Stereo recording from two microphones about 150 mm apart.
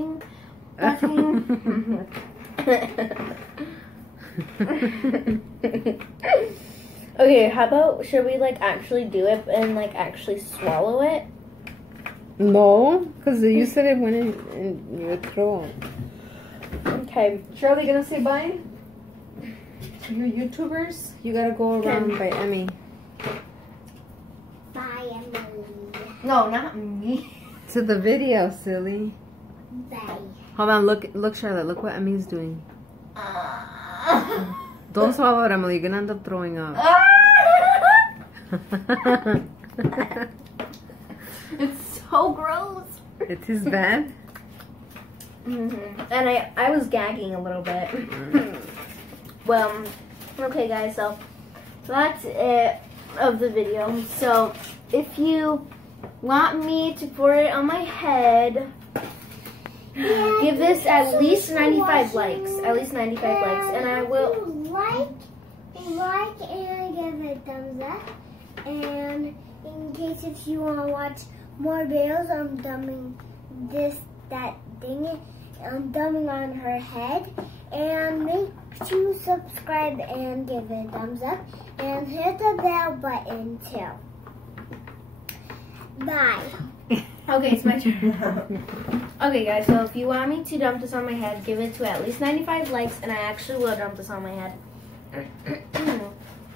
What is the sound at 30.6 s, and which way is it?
Speech, 15° right (ahead or behind).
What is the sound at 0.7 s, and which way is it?
A woman's voice, 15° right (ahead or behind).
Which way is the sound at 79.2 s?
15° right (ahead or behind).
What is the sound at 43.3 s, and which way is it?
Speech, 15° right (ahead or behind).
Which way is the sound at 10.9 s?
5° right (ahead or behind).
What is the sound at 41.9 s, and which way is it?
A woman's voice, centre (ahead or behind).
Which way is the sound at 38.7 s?
15° right (ahead or behind).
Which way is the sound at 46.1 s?
Centre (ahead or behind).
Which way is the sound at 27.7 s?
20° right (ahead or behind).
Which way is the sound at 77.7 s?
15° right (ahead or behind).